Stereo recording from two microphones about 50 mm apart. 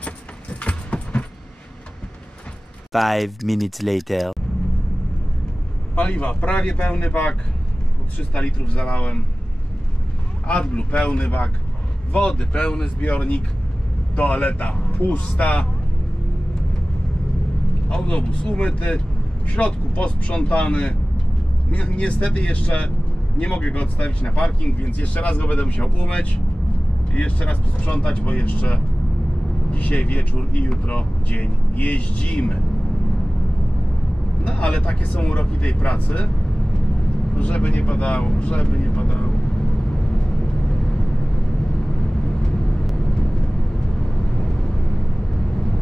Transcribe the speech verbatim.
Five minutes later. Paliwa prawie pełny bak, po trzysta litrów zalałem. AdBlue pełny bak, wody pełny zbiornik, toaleta pusta, autobus umyty, w środku posprzątany. Niestety jeszcze nie mogę go odstawić na parking, więc jeszcze raz go będę musiał umyć i jeszcze raz posprzątać, bo jeszcze dzisiaj wieczór i jutro dzień jeździmy. No ale takie są uroki tej pracy, żeby nie padało, żeby nie padało.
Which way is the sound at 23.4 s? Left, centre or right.
Left.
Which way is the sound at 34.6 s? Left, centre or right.
Left.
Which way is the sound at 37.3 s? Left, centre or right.
Left.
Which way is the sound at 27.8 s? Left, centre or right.
Left.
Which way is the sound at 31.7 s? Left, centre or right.
Left.